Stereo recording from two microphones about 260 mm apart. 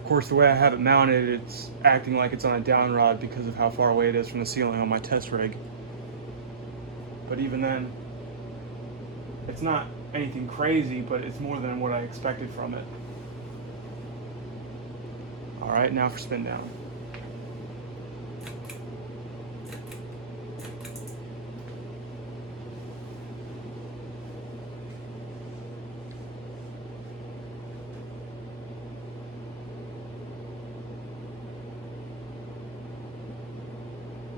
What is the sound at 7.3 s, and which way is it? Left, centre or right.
A man's voice, right.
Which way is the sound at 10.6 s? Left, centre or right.
Right.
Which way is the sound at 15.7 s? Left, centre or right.
Right.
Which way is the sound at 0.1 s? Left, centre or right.
Right.